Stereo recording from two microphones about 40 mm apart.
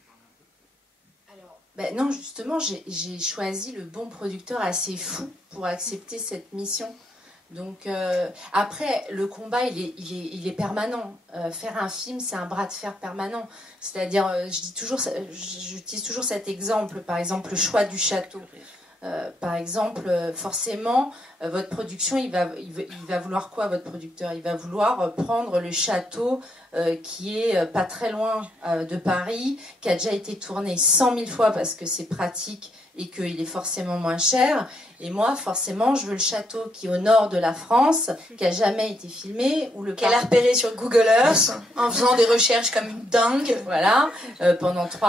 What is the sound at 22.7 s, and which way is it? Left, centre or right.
A woman's voice, centre.